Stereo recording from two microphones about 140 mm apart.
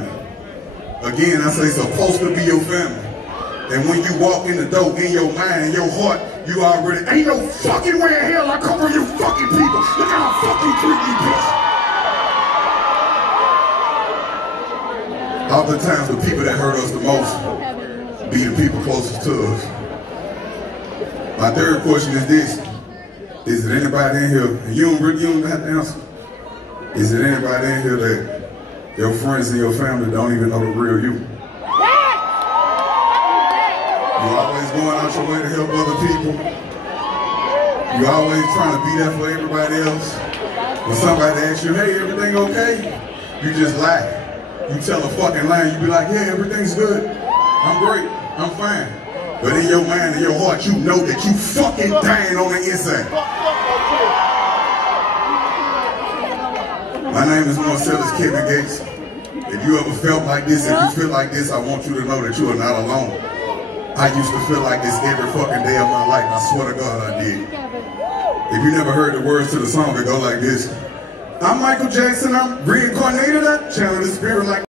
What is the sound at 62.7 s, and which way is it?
Speech, 25° right (ahead or behind).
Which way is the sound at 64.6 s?
25° right (ahead or behind).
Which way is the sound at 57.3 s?
20° right (ahead or behind).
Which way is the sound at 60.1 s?
25° right (ahead or behind).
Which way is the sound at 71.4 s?
25° right (ahead or behind).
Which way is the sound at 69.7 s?
25° right (ahead or behind).